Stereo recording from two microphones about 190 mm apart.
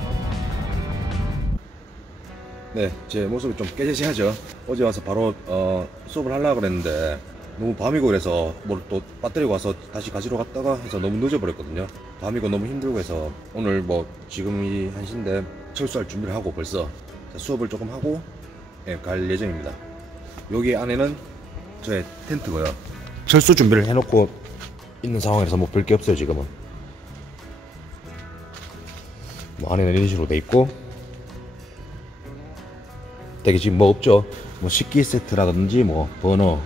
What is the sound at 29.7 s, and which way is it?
Speech, 40° left (ahead or behind).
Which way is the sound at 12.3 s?
Centre (ahead or behind).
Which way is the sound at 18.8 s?
5° right (ahead or behind).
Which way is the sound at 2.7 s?
5° right (ahead or behind).